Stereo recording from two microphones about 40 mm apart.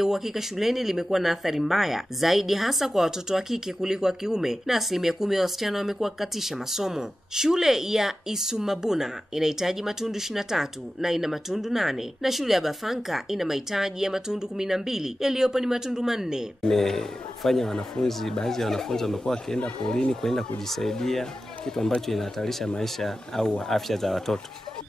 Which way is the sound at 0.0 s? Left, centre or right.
Centre.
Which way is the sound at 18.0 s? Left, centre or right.
Centre.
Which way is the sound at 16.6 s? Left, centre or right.
Centre.